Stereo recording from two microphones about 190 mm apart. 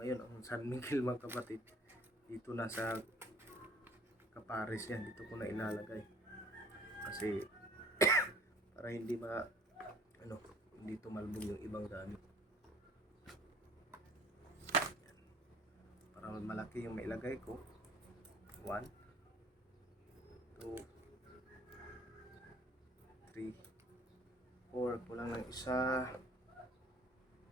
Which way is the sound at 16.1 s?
15° left (ahead or behind).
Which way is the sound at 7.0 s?
10° left (ahead or behind).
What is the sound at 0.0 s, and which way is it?
Speech, 15° left (ahead or behind).